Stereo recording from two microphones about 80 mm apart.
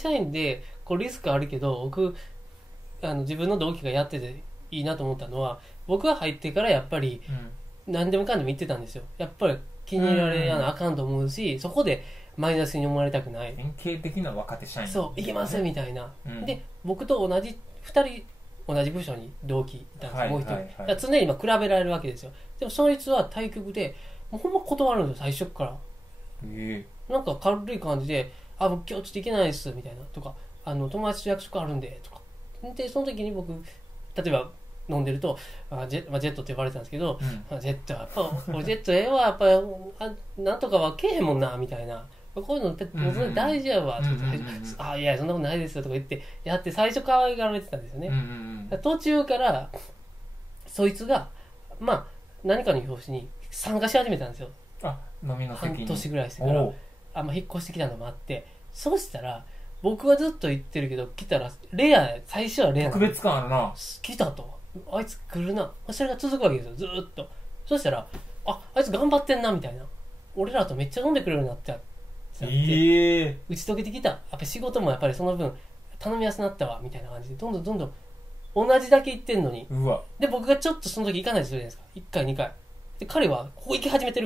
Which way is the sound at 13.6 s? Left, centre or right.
Left.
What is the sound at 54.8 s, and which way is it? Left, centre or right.
Speech, left.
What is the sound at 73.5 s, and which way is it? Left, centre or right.
Speech, centre.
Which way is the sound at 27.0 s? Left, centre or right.
Centre.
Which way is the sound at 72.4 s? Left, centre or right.
Left.